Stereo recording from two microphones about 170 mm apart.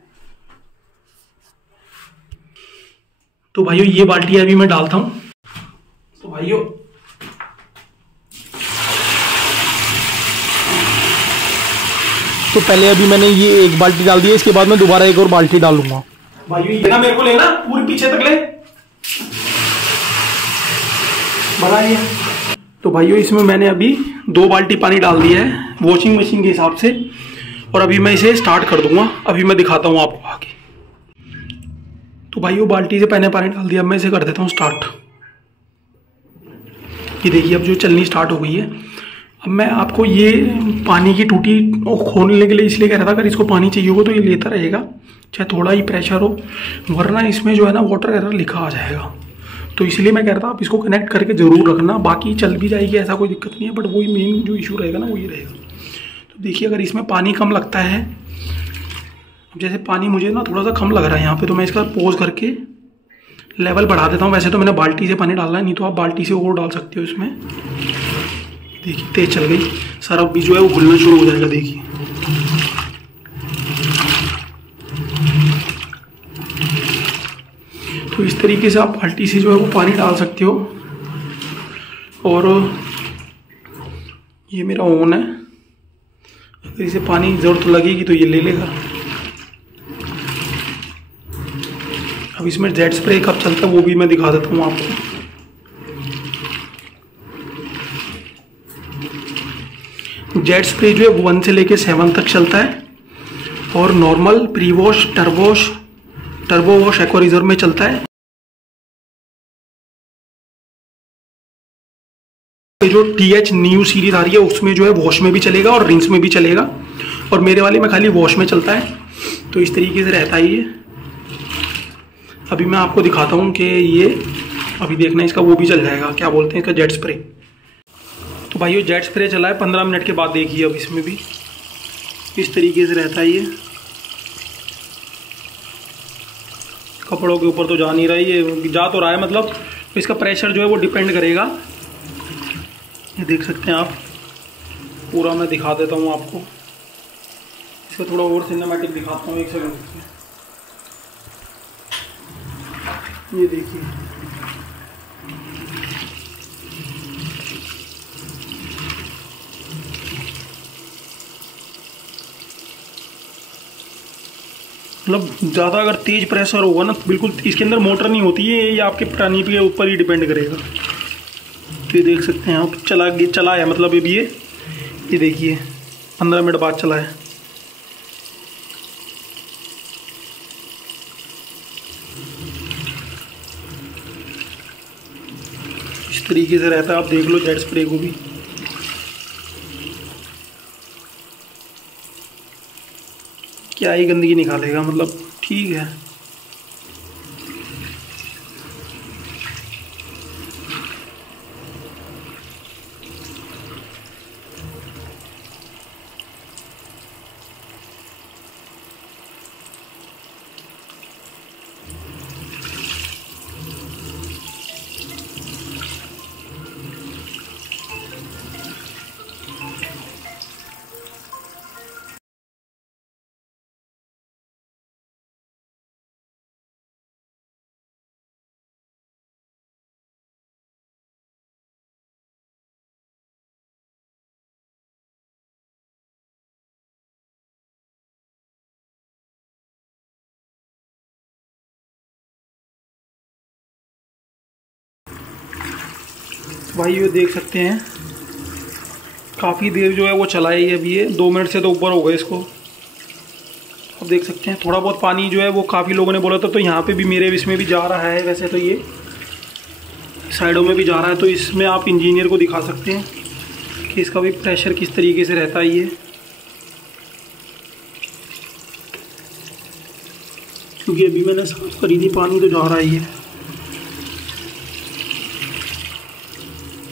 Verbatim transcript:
तो भाइयों ये बाल्टी अभी मैं डालता हूं। तो भाइयों तो पहले अभी मैंने ये एक बाल्टी डाल दी है, इसके बाद मैं दोबारा एक और बाल्टी डालूंगा। भाइयों ये ना मेरे को लेना पूरी पीछे तक ले बनाइए। तो भाइयों इसमें मैंने अभी दो बाल्टी पानी डाल दिया है वॉशिंग मशीन के हिसाब से, और अभी मैं इसे स्टार्ट कर दूंगा। अभी मैं दिखाता हूं आपको आगे। तो भाइयों बाल्टी से पहले पानी डाल दिया, अब मैं इसे कर देता हूं स्टार्ट। ये देखिए अब जो चलनी स्टार्ट हो गई है। अब मैं आपको ये पानी की टूटी खोलने के लिए इसलिए कह रहा था, अगर इसको पानी चाहिए होगा तो ये लेता रहेगा चाहे थोड़ा ही प्रेशर हो, वरना इसमें जो है ना वाटर एरर लिखा आ जाएगा। तो इसलिए मैं कह रहा था आप इसको कनेक्ट करके ज़रूर रखना, बाकी चल भी जाएगी, ऐसा कोई दिक्कत नहीं है, बट वही मेन जो इशू रहेगा ना वही रहेगा। तो देखिए अगर इसमें पानी कम लगता है, जैसे पानी मुझे ना थोड़ा सा कम लग रहा है यहाँ पे, तो मैं इसका पोज करके लेवल बढ़ा देता हूँ। वैसे तो मैंने बाल्टी से पानी डालना है, नहीं तो आप बाल्टी से और डाल सकते हो इसमें। देखिए तेज चल गई, सरफ भी जो है वो घुलना शुरू हो जाएगा। देखिए तो इस तरीके से आप बाल्टी से जो है वो पानी डाल सकते हो। और ये मेरा ऑन है, अगर इसे पानी ज़रूरत लगेगी तो ये ले लेगा। अब इसमें जेट स्प्रे कब चलता है वो भी मैं दिखा देता हूँ आपको। जेट स्प्रे जो है वो वन से लेके सेवन तक चलता है, और normal, pre wash, टर्बोश turbo wash एक्वारिजर में चलता है। जो टी एच न्यू सीरीज आ रही है उसमें जो है वॉश में भी चलेगा और रिंस में भी चलेगा, और मेरे वाले में खाली वॉश में चलता है। तो इस तरीके से रहता है ये। अभी मैं आपको दिखाता हूँ कि ये अभी देखना इसका वो भी चल जाएगा, क्या बोलते हैं इसका, जेट स्प्रे। तो भाइयों जेट स्प्रे चला है पंद्रह मिनट के बाद, देखिए अब इसमें भी इस तरीके से रहता है ये। कपड़ों के ऊपर तो जा नहीं रहा है ये, जा तो रहा है मतलब। तो इसका प्रेशर जो है वो डिपेंड करेगा, ये देख सकते हैं आप। पूरा मैं दिखा देता हूँ आपको, इसका थोड़ा और सिनेमैटिक दिखाता हूँ, एक सेकंड। ये देखिए मतलब ज़्यादा अगर तेज प्रेशर होगा ना, बिल्कुल इसके अंदर मोटर नहीं होती है, ये आपके पानी के ऊपर ही डिपेंड करेगा। तो ये देख सकते हैं आप, चला चला है मतलब अभी ये ये देखिए पंद्रह मिनट बाद चला है। इस तरीके से रहता है, आप देख लो जेट स्प्रे को भी। क्या ही गंदगी निकालेगा, मतलब ठीक है। भाई ये देख सकते हैं काफ़ी देर जो है वो चला है, अभी ये दो मिनट से तो ऊपर हो गए इसको। अब देख सकते हैं थोड़ा बहुत पानी जो है वो काफ़ी लोगों ने बोला था, तो यहाँ पे भी मेरे इसमें भी जा रहा है। वैसे तो ये साइडों में भी जा रहा है, तो इसमें आप इंजीनियर को दिखा सकते हैं कि इसका भी प्रेशर किस तरीके से रहता है। ये क्योंकि अभी मैंने साफ करी थी, पानी तो जा रहा है ये।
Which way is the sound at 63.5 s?
10° right (ahead or behind).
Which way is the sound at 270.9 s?
35° left (ahead or behind).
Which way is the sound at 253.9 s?
5° left (ahead or behind).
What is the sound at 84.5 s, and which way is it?
Speech, 10° left (ahead or behind).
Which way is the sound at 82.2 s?
Centre (ahead or behind).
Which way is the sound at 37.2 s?
Centre (ahead or behind).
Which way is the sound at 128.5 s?
5° right (ahead or behind).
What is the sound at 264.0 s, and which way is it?
Speech, 10° right (ahead or behind).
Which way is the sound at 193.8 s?
10° right (ahead or behind).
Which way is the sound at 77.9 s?
Centre (ahead or behind).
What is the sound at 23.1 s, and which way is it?
Speech, 10° right (ahead or behind).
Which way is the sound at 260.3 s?
Centre (ahead or behind).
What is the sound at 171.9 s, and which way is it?
Speech, 10° right (ahead or behind).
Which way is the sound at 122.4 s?
5° right (ahead or behind).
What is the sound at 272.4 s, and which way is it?
Speech, 25° left (ahead or behind).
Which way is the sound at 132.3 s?
5° right (ahead or behind).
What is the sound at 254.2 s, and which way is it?
Speech, 15° left (ahead or behind).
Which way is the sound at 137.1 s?
5° right (ahead or behind).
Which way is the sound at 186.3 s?
5° right (ahead or behind).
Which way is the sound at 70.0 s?
5° right (ahead or behind).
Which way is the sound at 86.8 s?
5° right (ahead or behind).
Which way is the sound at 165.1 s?
10° right (ahead or behind).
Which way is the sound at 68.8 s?
Centre (ahead or behind).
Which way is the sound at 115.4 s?
5° right (ahead or behind).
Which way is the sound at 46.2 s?
5° left (ahead or behind).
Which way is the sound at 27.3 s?
Centre (ahead or behind).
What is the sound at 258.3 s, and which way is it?
Speech, 25° left (ahead or behind).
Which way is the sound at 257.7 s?
10° left (ahead or behind).